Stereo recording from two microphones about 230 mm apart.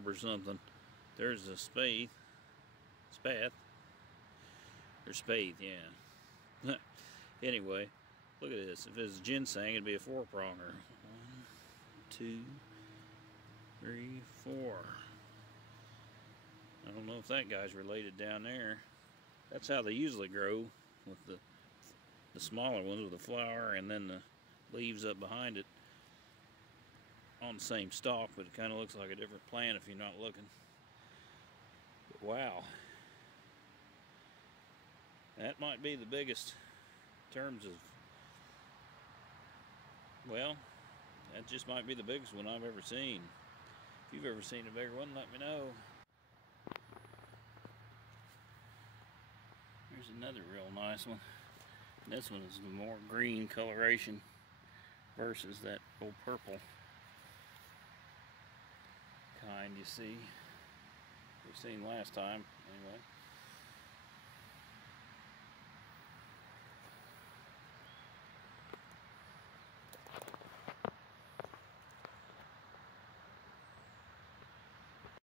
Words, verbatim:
or something. There's a spathe. Spath. Or spathe, yeah. Anyway, look at this. If it's ginseng, it'd be a four-pronger. One, two, three, four. I don't know if that guy's related down there. That's how they usually grow, with the the smaller ones with the flower and then the leaves up behind it on the same stalk, but it kind of looks like a different plant if you're not looking. But wow. That might be the biggest in terms of, well, that just might be the biggest one I've ever seen. If you've ever seen a bigger one, let me know. Here's another real nice one. This one is the more green coloration versus that old purple kind you see. We've seen last time, anyway.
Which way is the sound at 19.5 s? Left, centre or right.
Right.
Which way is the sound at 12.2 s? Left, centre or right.
Right.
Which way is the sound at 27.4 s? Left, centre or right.
Right.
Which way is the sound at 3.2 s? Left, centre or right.
Right.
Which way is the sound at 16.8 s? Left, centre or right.
Right.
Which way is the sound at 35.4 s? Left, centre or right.
Centre.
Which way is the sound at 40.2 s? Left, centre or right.
Centre.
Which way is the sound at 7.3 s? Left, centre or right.
Right.